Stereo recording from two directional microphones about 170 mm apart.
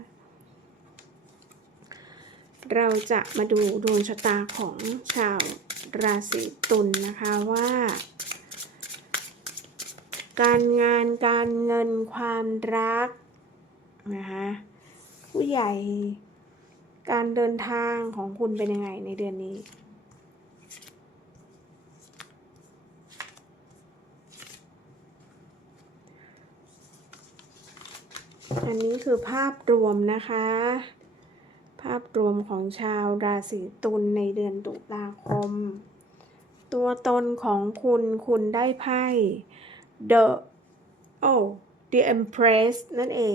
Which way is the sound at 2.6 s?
40° right (ahead or behind).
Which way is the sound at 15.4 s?
30° left (ahead or behind).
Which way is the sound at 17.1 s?
20° right (ahead or behind).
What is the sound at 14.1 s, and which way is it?
Speech, centre (ahead or behind).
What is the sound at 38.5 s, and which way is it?
A woman's voice, 30° right (ahead or behind).